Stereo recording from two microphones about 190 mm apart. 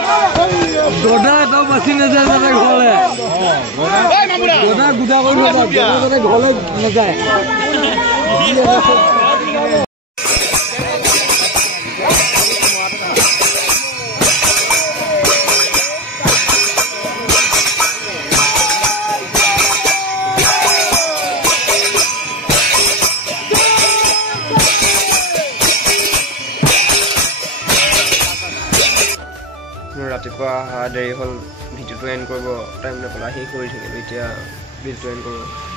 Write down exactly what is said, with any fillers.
গদা এটা বাছি নাযায় মানে ঘৰলে গদা গুদা কৰি গদা ঘৰলে নাযায় ৰাতিপুৱা দেৰি হ'ল ভিডিঅ'টো এণ্ড কৰিব টাইম নাপালে আহি কৰি থাকিলোঁ এতিয়া ভিডিঅ'টো এণ্ড কৰোঁ।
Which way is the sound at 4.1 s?
55° left (ahead or behind).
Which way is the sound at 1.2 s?
45° right (ahead or behind).